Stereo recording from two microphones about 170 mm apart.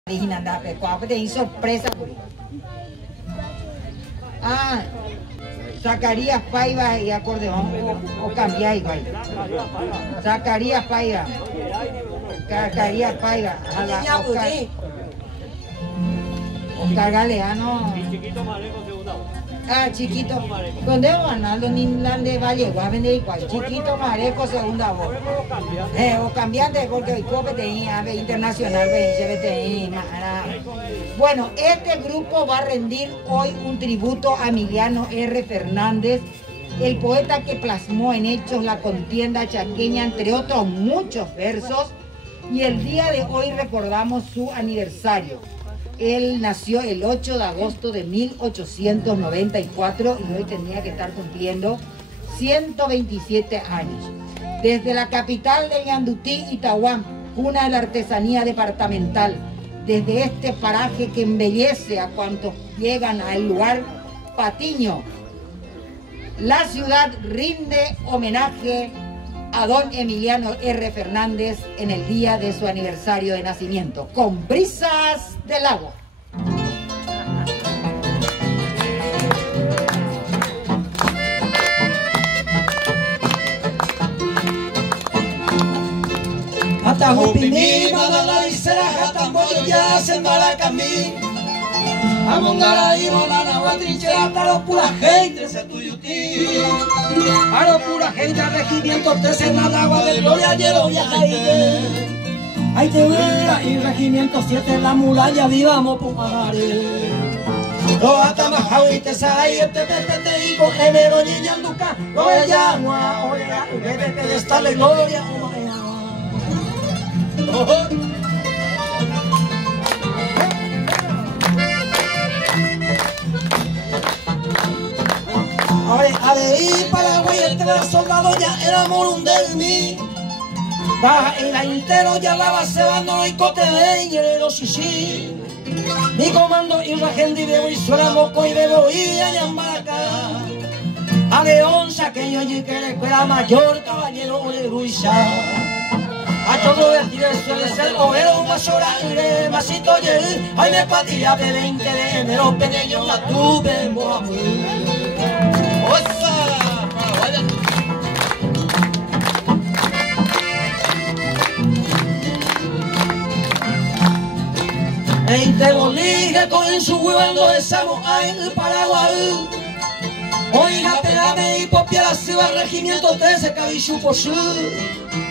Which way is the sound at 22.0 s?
60° right (ahead or behind).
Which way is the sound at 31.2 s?
55° right (ahead or behind).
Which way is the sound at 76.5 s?
55° right (ahead or behind).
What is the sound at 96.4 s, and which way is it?
Music, 70° left (ahead or behind).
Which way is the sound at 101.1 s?
45° right (ahead or behind).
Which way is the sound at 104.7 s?
85° right.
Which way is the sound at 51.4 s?
55° right (ahead or behind).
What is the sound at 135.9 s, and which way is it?
Speech, 55° right (ahead or behind).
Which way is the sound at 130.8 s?
60° right (ahead or behind).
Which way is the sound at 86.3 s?
55° right (ahead or behind).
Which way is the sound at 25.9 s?
55° right (ahead or behind).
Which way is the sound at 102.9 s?
90° right.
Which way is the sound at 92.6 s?
25° right (ahead or behind).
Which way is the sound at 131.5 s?
60° right (ahead or behind).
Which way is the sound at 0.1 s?
55° right (ahead or behind).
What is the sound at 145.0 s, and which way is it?
Speech, 55° right (ahead or behind).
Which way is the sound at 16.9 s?
55° right (ahead or behind).